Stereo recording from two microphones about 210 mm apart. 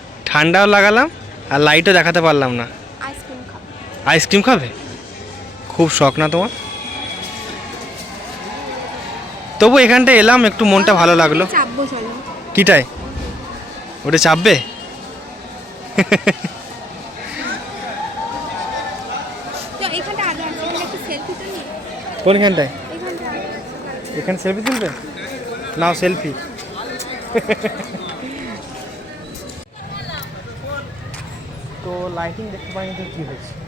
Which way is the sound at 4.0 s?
5° right (ahead or behind).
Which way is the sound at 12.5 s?
10° right (ahead or behind).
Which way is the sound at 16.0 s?
5° right (ahead or behind).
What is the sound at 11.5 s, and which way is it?
Speech, 40° right (ahead or behind).